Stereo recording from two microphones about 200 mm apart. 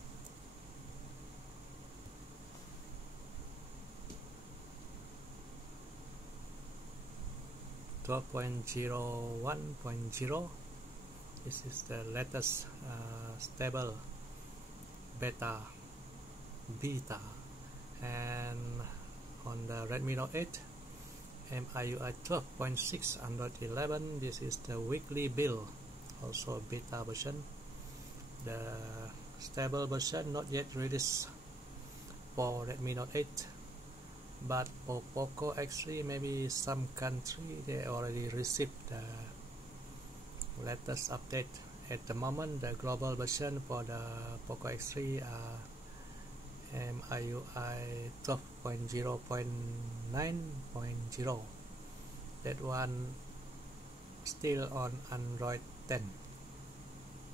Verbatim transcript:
twelve point zero one point zero. This is the latest uh, stable beta beta, and on the Redmi Note eight M I U I twelve point six Android eleven, this is the weekly build, also beta version. The stable version not yet released for Redmi Note eight, but for Poco X three, maybe some country they already received the latest update. At the moment, the global version for the Poco X three uh, M I U I twelve point zero point nine point zero. That one still on Android ten.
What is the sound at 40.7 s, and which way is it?
Speech, 15° right (ahead or behind).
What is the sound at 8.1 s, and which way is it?
Speech, 15° right (ahead or behind).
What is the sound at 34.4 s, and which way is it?
Speech, 15° right (ahead or behind).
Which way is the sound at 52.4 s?
15° right (ahead or behind).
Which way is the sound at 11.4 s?
10° right (ahead or behind).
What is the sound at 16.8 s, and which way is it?
Speech, 15° right (ahead or behind).